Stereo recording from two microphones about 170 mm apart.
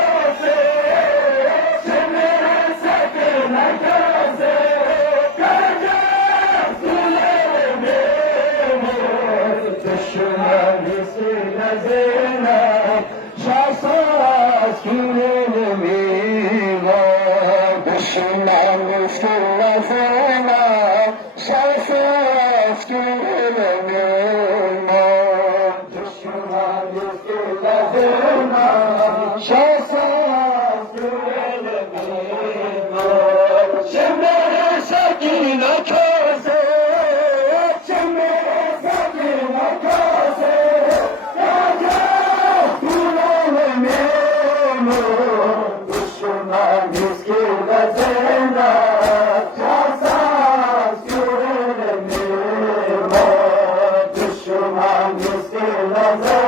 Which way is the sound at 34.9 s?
55° right (ahead or behind).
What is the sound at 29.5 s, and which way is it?
Music, 60° right (ahead or behind).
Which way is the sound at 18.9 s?
65° right (ahead or behind).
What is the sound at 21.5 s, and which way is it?
Music, 65° right (ahead or behind).